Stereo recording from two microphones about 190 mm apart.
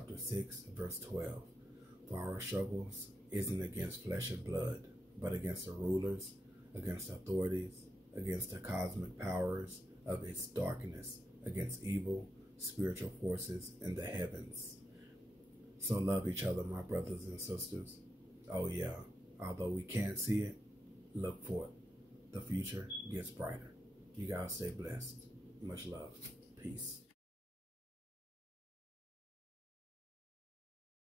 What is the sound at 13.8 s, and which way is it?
Speech, 20° right (ahead or behind).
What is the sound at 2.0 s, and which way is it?
Speech, 10° right (ahead or behind).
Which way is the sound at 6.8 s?
15° right (ahead or behind).